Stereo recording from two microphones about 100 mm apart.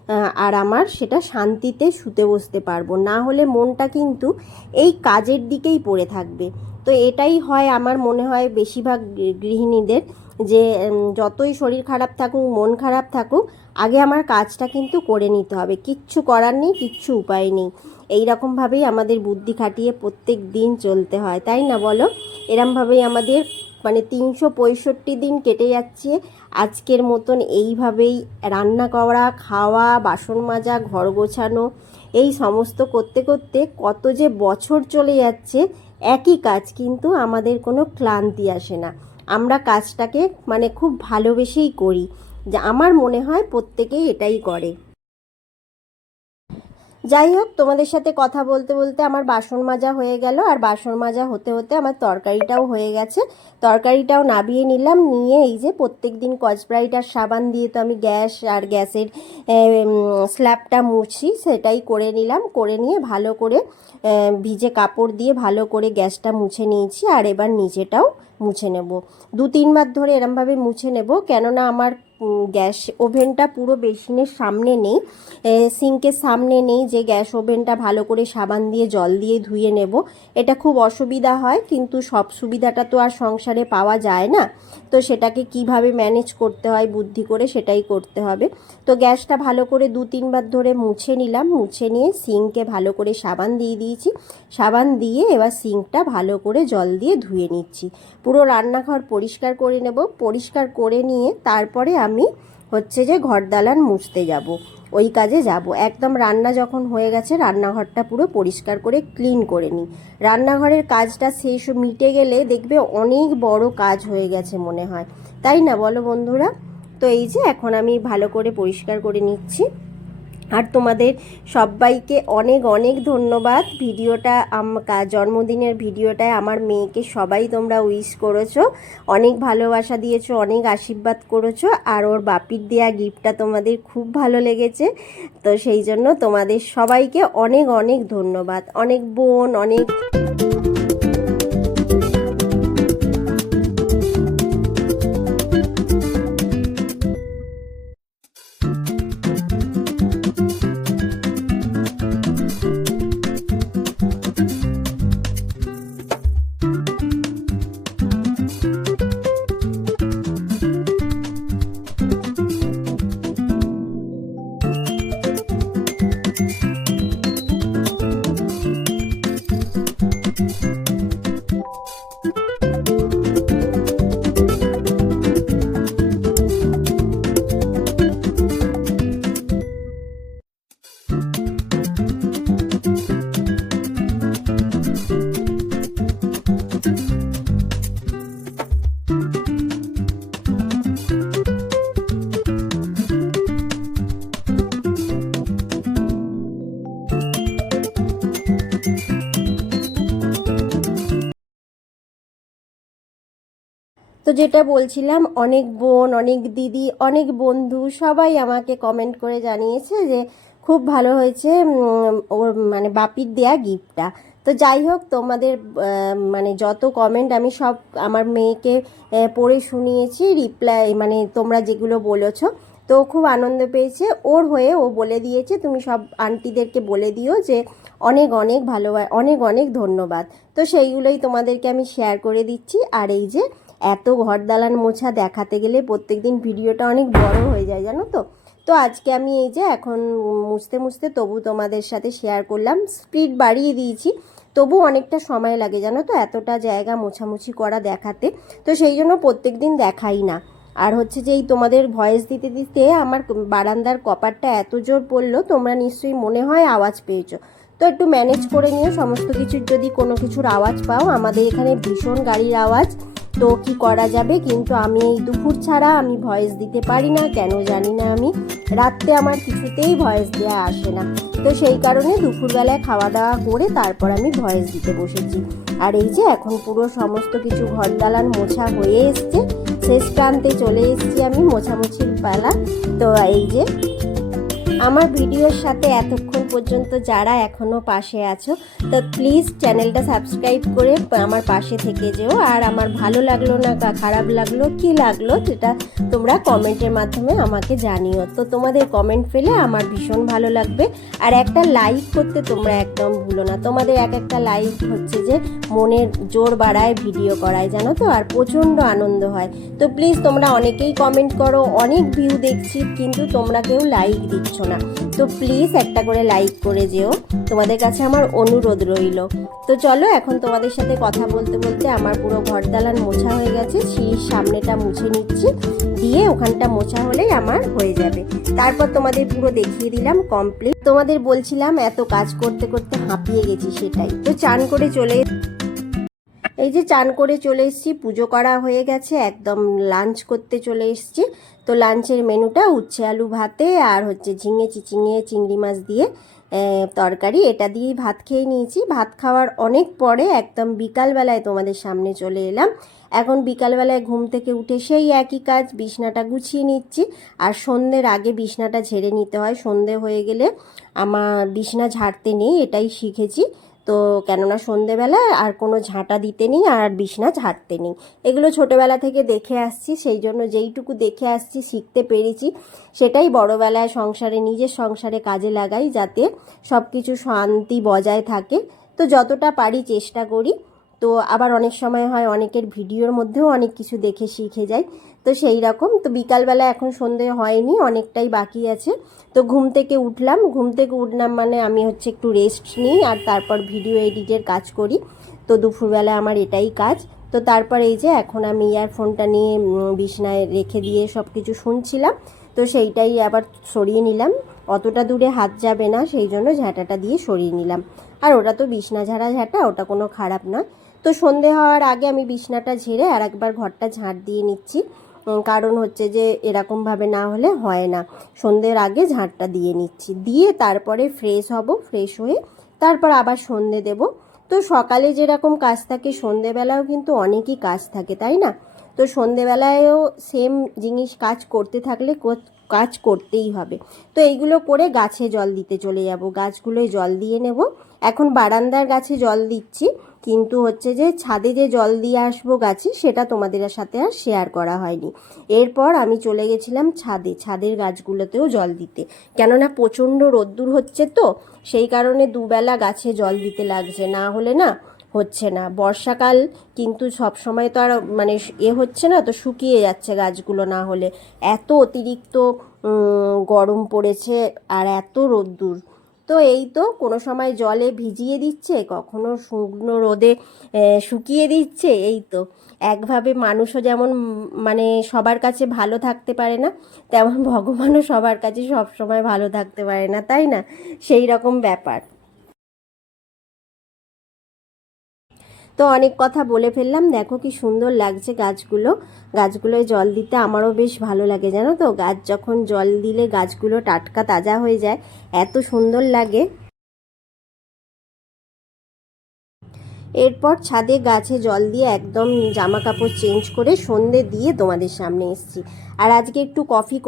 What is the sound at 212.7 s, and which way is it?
Speech, 60° left (ahead or behind).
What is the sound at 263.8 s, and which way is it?
Speech, 45° left (ahead or behind).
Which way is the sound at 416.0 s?
35° left (ahead or behind).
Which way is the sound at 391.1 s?
50° left (ahead or behind).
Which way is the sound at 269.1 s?
30° left (ahead or behind).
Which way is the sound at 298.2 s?
60° left (ahead or behind).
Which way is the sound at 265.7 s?
45° left (ahead or behind).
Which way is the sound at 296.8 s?
70° left (ahead or behind).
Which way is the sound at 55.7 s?
35° left (ahead or behind).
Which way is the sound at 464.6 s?
55° left (ahead or behind).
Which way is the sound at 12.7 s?
45° left (ahead or behind).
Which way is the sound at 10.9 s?
30° left (ahead or behind).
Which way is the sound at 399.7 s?
25° left (ahead or behind).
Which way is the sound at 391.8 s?
50° left (ahead or behind).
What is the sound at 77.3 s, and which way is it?
A woman's voice, 45° left (ahead or behind).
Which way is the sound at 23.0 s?
45° left (ahead or behind).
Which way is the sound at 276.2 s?
45° left (ahead or behind).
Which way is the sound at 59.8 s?
40° left (ahead or behind).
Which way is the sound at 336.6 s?
50° left (ahead or behind).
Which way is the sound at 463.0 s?
40° left (ahead or behind).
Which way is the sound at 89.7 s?
45° left (ahead or behind).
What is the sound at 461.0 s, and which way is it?
A woman's voice, 75° left (ahead or behind).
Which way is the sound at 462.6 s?
25° left (ahead or behind).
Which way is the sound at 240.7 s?
35° left (ahead or behind).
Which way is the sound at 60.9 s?
40° left (ahead or behind).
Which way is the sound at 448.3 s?
60° left (ahead or behind).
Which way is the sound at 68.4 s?
35° left (ahead or behind).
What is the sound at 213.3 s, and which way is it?
A woman's voice, 45° left (ahead or behind).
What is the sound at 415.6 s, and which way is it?
Speech, 25° left (ahead or behind).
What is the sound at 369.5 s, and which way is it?
Speech, 20° left (ahead or behind).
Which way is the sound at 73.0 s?
60° left (ahead or behind).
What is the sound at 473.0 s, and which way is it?
A woman's voice, 85° left.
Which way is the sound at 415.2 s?
30° left (ahead or behind).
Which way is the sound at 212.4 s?
40° left (ahead or behind).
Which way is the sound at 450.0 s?
80° left.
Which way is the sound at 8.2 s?
40° left (ahead or behind).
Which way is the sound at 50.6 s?
50° left (ahead or behind).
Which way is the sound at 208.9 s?
40° left (ahead or behind).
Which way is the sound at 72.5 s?
65° left (ahead or behind).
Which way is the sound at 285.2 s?
55° left (ahead or behind).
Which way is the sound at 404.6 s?
25° left (ahead or behind).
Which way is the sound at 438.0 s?
40° left (ahead or behind).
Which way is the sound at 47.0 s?
45° left (ahead or behind).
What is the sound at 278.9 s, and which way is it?
Speech, 50° left (ahead or behind).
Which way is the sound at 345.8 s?
55° left (ahead or behind).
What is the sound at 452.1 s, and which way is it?
A woman's voice, 45° left (ahead or behind).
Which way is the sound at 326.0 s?
60° left (ahead or behind).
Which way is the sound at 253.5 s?
55° left (ahead or behind).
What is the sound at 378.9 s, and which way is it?
A woman's voice, 30° left (ahead or behind).